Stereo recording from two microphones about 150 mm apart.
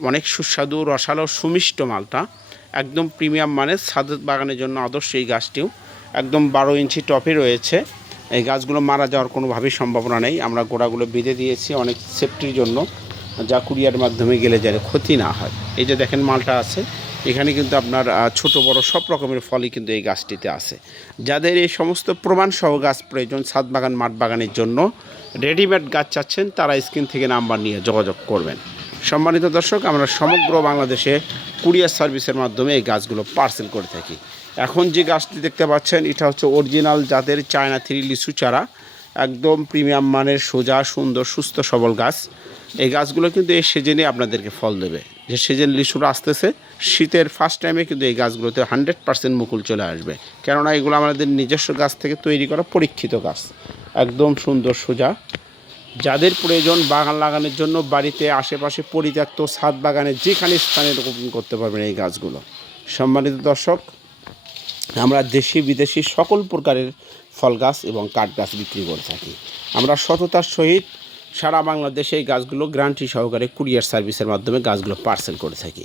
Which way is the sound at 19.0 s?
15° right (ahead or behind).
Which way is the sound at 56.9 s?
10° right (ahead or behind).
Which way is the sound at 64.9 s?
20° right (ahead or behind).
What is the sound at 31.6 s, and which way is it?
Speech, centre (ahead or behind).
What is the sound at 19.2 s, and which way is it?
Speech, 5° right (ahead or behind).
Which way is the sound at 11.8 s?
5° left (ahead or behind).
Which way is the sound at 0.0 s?
10° right (ahead or behind).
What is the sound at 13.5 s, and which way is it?
Speech, 20° right (ahead or behind).